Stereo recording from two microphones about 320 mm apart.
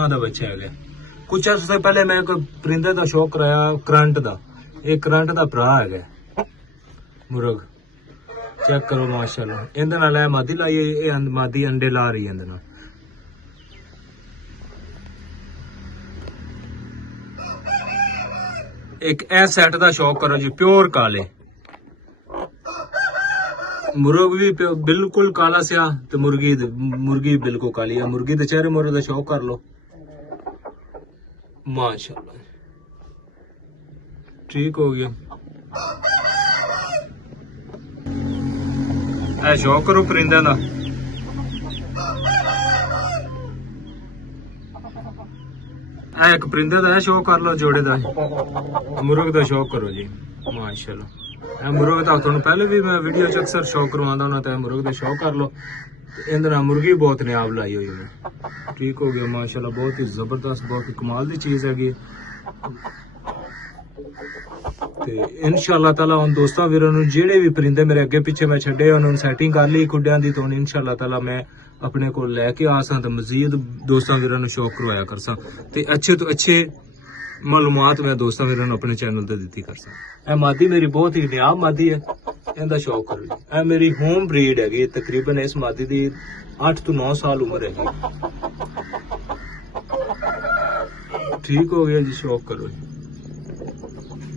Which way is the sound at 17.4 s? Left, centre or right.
Right.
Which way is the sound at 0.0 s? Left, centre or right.
Centre.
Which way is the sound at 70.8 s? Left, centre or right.
Centre.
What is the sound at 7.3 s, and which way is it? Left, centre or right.
A man's voice, centre.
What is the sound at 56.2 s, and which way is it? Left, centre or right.
A man's voice, centre.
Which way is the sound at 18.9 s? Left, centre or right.
Centre.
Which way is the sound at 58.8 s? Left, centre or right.
Centre.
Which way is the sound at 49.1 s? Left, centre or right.
Centre.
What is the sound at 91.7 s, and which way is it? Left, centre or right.
A man's voice, centre.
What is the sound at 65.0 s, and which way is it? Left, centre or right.
A man's voice, centre.